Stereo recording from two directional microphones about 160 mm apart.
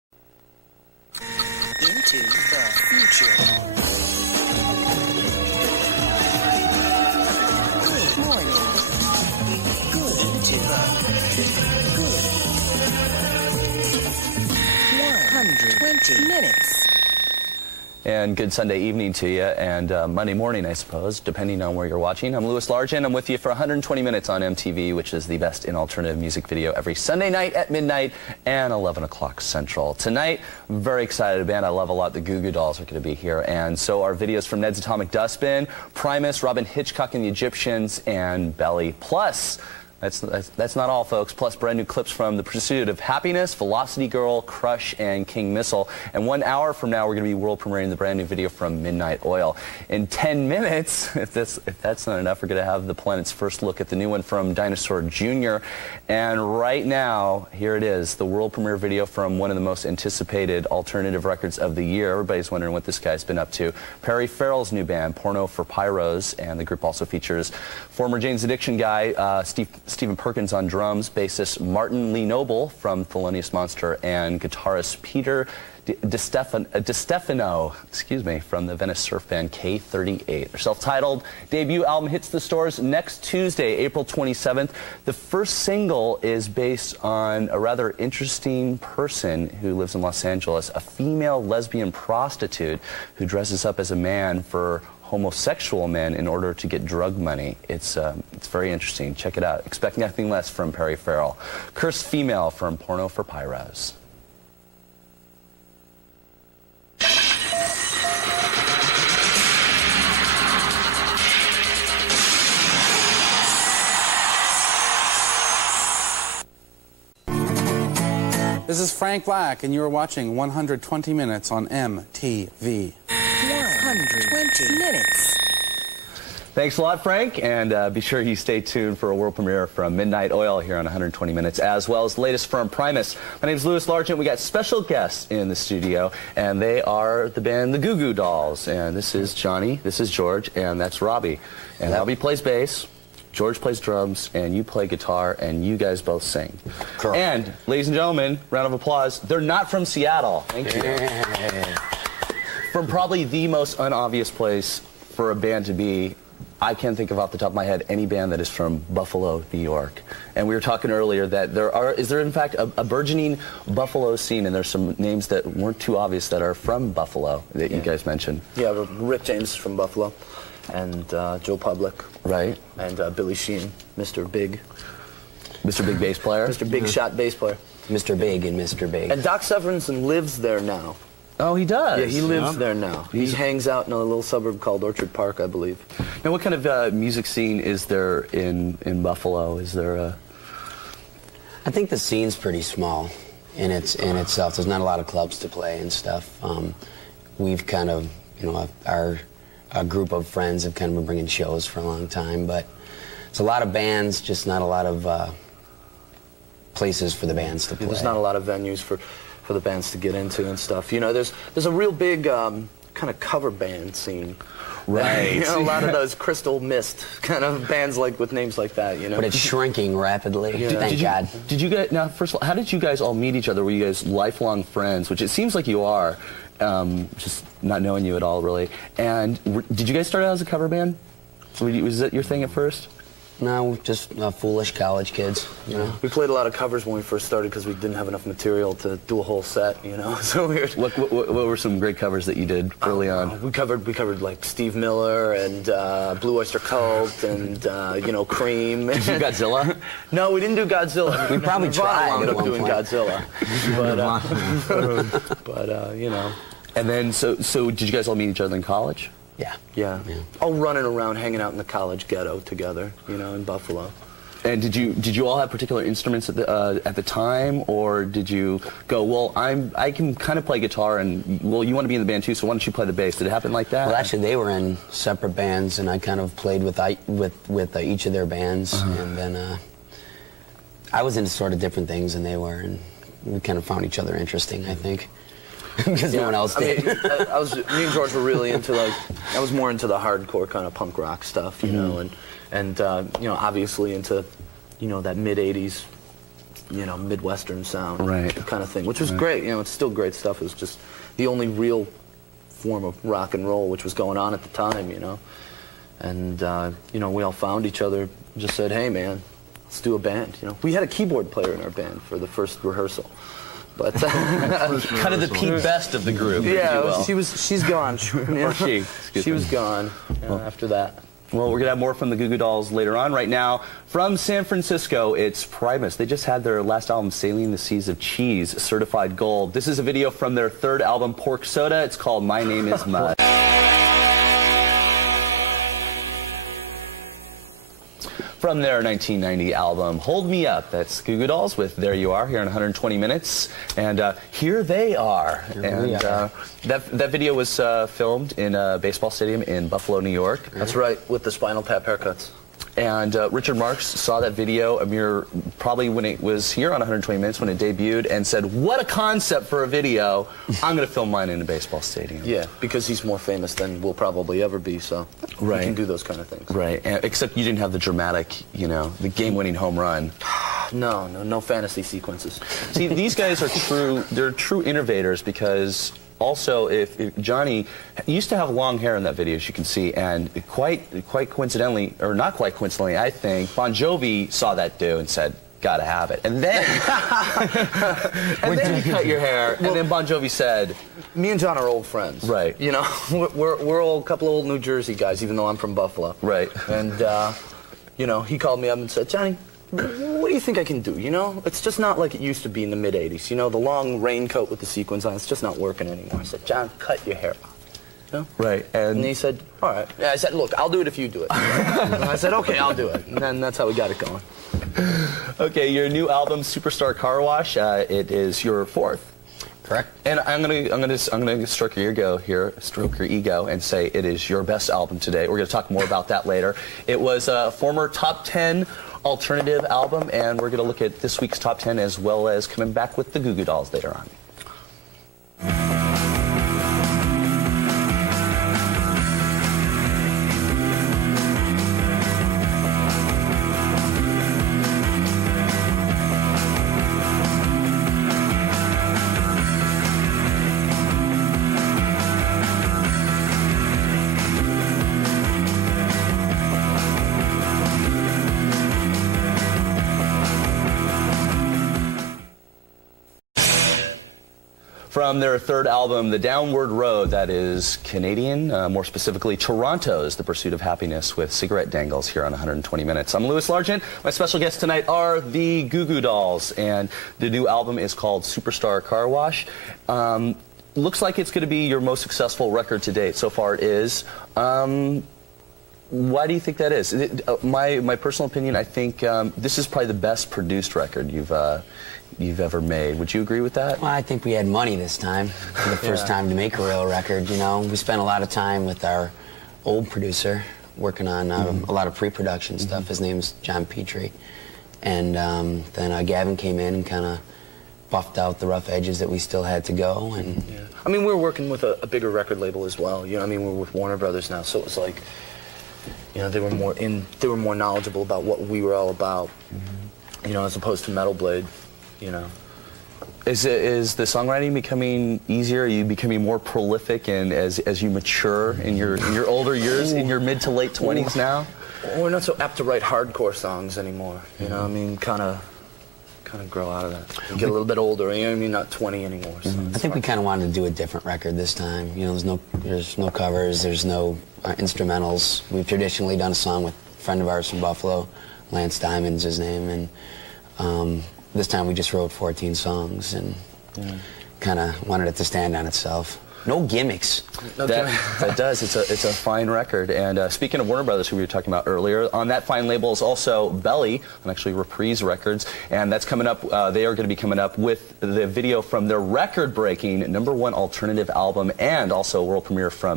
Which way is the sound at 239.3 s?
15° right (ahead or behind).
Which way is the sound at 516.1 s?
20° right (ahead or behind).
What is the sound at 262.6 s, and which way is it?
Speech, 20° right (ahead or behind).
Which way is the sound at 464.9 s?
15° right (ahead or behind).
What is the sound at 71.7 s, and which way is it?
Speech, 20° right (ahead or behind).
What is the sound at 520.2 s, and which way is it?
Speech, 20° right (ahead or behind).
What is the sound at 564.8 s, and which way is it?
Speech, 15° right (ahead or behind).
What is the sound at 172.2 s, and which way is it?
Speech, 15° right (ahead or behind).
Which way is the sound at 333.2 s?
20° right (ahead or behind).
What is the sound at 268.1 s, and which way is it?
Speech, 15° right (ahead or behind).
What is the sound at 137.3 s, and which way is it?
Speech, 20° right (ahead or behind).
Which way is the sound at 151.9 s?
10° right (ahead or behind).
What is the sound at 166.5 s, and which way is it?
Speech, 30° right (ahead or behind).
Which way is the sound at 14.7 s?
15° right (ahead or behind).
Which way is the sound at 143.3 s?
20° right (ahead or behind).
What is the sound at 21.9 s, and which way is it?
Speech, 25° right (ahead or behind).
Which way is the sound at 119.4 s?
20° right (ahead or behind).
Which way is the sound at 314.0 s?
10° right (ahead or behind).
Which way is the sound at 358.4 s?
15° right (ahead or behind).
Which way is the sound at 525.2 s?
15° right (ahead or behind).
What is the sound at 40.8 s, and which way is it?
Speech, 15° right (ahead or behind).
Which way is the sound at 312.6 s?
25° right (ahead or behind).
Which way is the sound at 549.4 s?
15° right (ahead or behind).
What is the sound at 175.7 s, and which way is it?
Speech, 10° right (ahead or behind).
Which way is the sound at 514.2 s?
15° right (ahead or behind).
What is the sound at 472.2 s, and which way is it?
Speech, 30° right (ahead or behind).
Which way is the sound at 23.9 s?
15° right (ahead or behind).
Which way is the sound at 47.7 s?
20° right (ahead or behind).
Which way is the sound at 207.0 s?
10° right (ahead or behind).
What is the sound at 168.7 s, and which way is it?
Speech, 20° right (ahead or behind).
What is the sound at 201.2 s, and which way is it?
Speech, 10° right (ahead or behind).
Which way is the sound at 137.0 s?
35° right (ahead or behind).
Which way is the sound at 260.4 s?
20° right (ahead or behind).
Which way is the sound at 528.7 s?
20° right (ahead or behind).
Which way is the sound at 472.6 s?
15° right (ahead or behind).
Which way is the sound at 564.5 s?
30° right (ahead or behind).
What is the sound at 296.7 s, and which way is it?
Speech, 20° right (ahead or behind).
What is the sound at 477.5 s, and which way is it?
Speech, 20° right (ahead or behind).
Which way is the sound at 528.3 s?
30° right (ahead or behind).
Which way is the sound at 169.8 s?
30° right (ahead or behind).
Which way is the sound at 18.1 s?
15° right (ahead or behind).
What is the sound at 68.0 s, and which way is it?
Speech, 20° right (ahead or behind).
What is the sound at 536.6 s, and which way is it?
Speech, 20° right (ahead or behind).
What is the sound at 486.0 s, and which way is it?
Speech, 15° right (ahead or behind).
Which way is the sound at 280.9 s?
15° right (ahead or behind).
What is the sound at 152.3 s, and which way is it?
Speech, 20° right (ahead or behind).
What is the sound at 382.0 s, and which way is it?
Speech, 20° right (ahead or behind).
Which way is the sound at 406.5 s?
20° right (ahead or behind).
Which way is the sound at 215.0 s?
15° right (ahead or behind).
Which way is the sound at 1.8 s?
15° right (ahead or behind).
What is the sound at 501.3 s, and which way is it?
Speech, 20° right (ahead or behind).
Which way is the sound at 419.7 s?
15° right (ahead or behind).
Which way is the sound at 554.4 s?
15° right (ahead or behind).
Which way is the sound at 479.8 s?
15° right (ahead or behind).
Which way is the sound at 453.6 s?
20° right (ahead or behind).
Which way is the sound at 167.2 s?
15° right (ahead or behind).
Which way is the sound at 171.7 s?
40° right (ahead or behind).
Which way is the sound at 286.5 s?
20° right (ahead or behind).